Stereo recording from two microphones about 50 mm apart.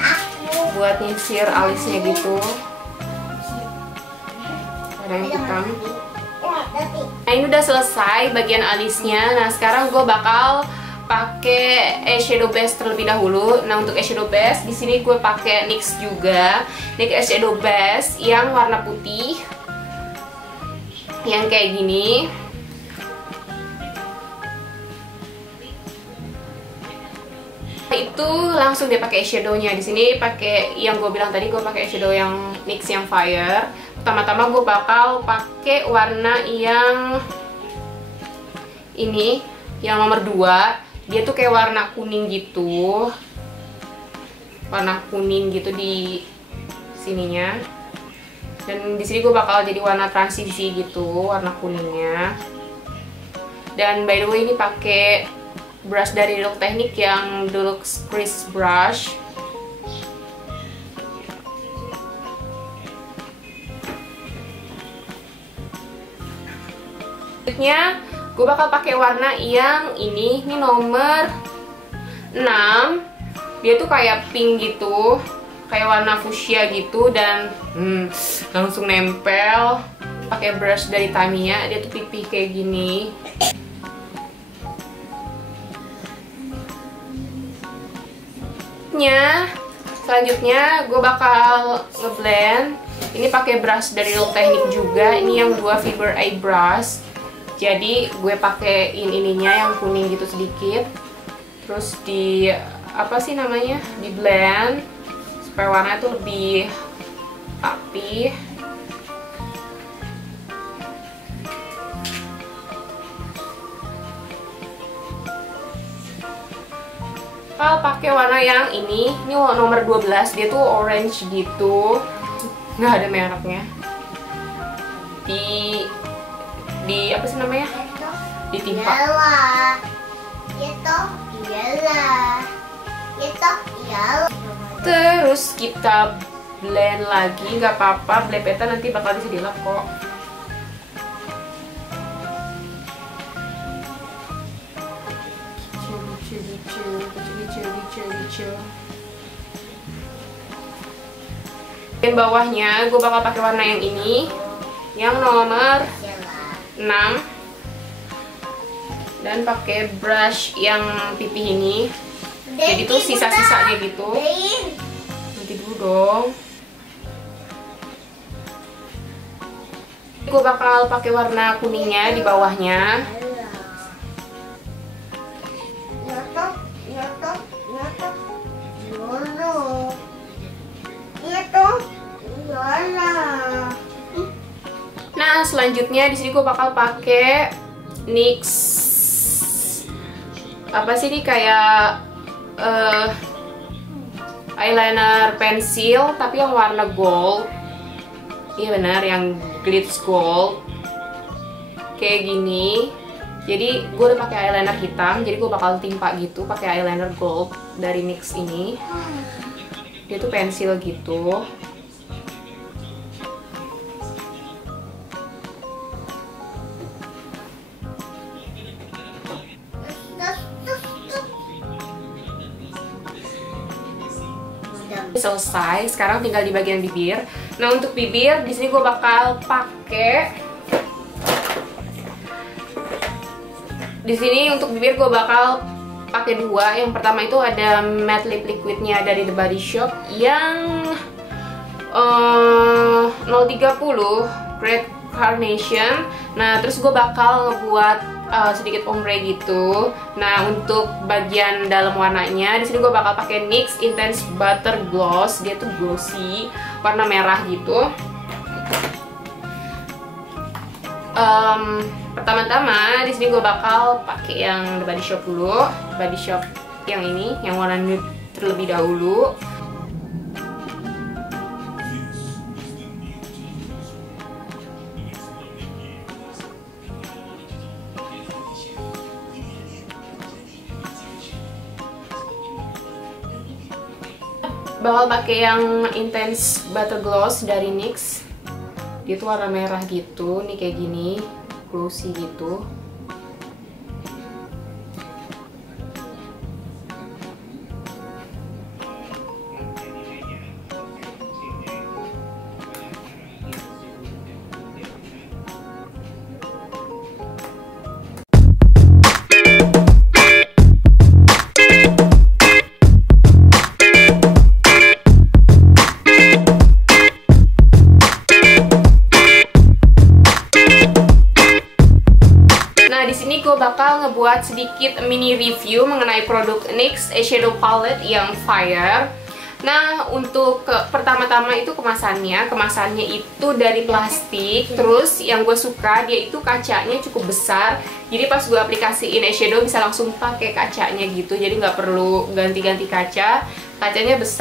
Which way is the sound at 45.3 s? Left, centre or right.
Centre.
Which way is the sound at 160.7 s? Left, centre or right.
Centre.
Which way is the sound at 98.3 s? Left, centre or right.
Centre.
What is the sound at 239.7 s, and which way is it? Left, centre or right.
Music, centre.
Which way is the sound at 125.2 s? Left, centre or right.
Centre.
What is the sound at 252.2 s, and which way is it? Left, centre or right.
A woman's voice, centre.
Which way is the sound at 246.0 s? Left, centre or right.
Centre.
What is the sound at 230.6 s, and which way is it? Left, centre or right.
Music, right.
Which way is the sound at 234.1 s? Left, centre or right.
Centre.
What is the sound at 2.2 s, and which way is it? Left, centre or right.
A woman's voice, centre.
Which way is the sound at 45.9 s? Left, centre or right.
Centre.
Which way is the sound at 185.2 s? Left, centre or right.
Centre.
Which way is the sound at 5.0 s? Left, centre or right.
Centre.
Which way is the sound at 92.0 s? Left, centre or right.
Right.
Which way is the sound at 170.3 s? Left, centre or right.
Centre.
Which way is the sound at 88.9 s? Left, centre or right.
Centre.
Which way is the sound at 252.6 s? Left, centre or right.
Centre.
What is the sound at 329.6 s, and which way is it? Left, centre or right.
A woman's voice, centre.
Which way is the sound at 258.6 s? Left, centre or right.
Right.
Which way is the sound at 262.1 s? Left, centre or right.
Centre.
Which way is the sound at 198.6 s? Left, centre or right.
Centre.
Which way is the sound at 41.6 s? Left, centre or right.
Centre.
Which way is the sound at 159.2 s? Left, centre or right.
Right.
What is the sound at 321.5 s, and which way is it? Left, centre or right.
Music, centre.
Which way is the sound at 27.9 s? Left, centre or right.
Centre.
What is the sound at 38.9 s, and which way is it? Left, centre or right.
A woman's voice, centre.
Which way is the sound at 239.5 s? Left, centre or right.
Centre.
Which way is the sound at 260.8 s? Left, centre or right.
Centre.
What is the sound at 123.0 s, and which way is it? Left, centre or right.
A woman's voice, centre.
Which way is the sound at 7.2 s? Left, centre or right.
Centre.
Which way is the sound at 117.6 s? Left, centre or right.
Centre.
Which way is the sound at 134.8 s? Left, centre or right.
Centre.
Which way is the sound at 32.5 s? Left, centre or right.
Centre.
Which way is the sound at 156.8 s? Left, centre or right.
Centre.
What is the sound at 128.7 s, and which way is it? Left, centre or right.
A child's voice, right.